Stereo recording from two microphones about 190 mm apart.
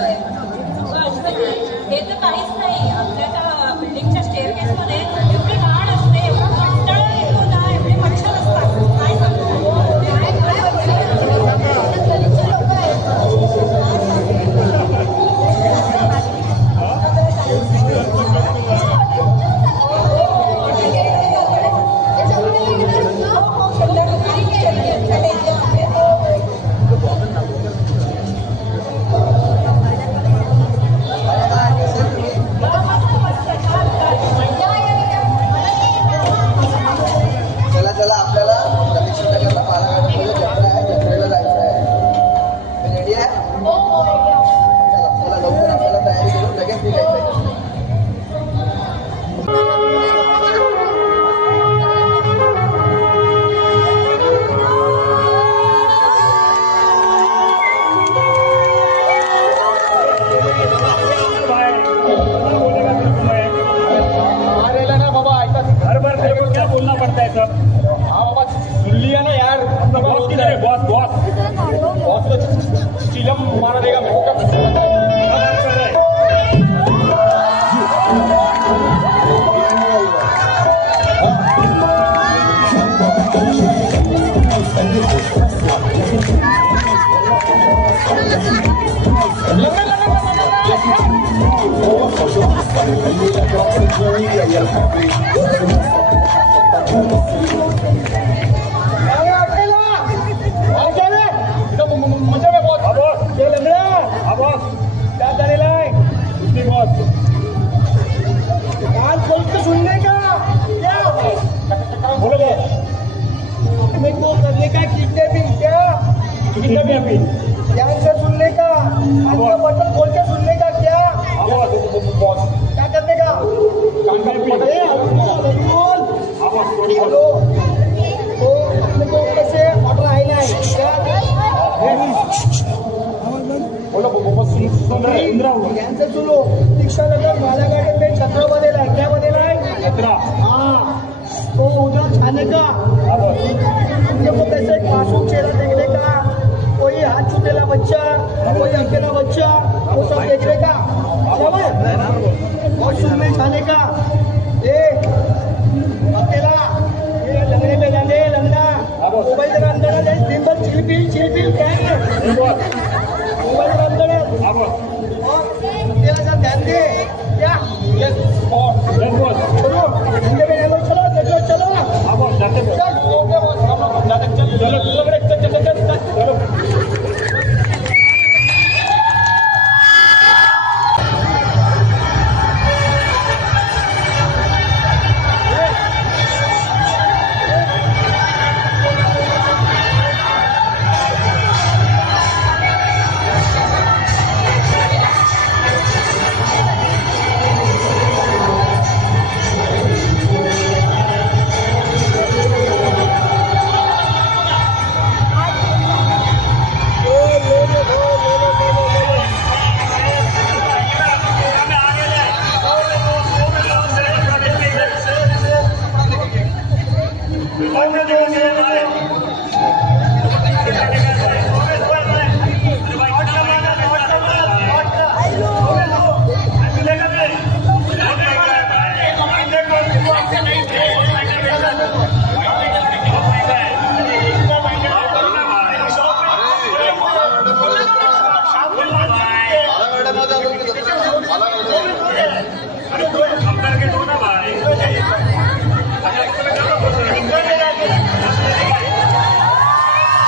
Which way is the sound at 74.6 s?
40° left (ahead or behind).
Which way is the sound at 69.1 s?
40° left (ahead or behind).